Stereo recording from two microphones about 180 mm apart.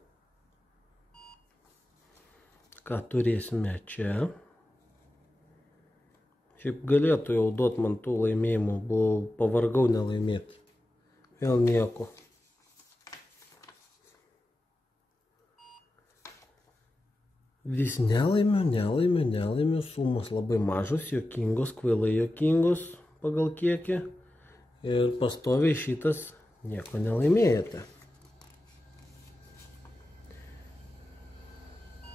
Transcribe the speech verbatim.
Ką turėsime čia. Šiaip galėtų jau duoti man tų laimėjimų, buvo pavargau nelaimėti. Vėl nieko. Vis nelaimiu, nelaimiu, nelaimiu. Sumos labai mažos, juokingos, kvailai juokingos pagal kiekį. Ir pastoviai šitas nieko nelaimėjate.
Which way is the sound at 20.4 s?
10° left (ahead or behind).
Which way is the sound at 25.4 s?
15° left (ahead or behind).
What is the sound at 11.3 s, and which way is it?
A man's voice, 15° left (ahead or behind).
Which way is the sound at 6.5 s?
10° left (ahead or behind).